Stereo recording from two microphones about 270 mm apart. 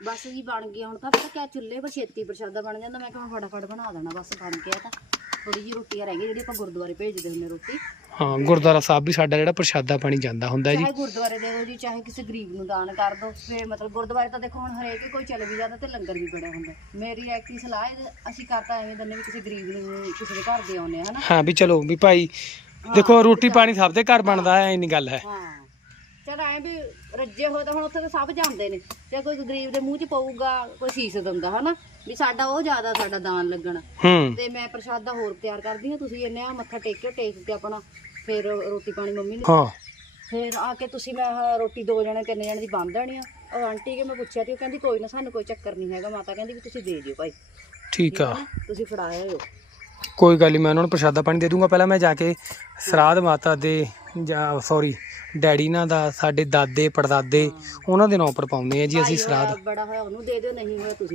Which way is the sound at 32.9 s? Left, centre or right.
Right.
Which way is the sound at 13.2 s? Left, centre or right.
Right.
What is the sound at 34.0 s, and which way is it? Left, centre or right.
A man's voice, centre.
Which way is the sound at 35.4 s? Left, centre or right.
Right.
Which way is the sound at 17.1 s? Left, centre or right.
Right.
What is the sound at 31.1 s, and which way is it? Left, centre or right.
Speech, right.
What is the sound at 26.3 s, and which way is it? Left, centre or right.
Speech, right.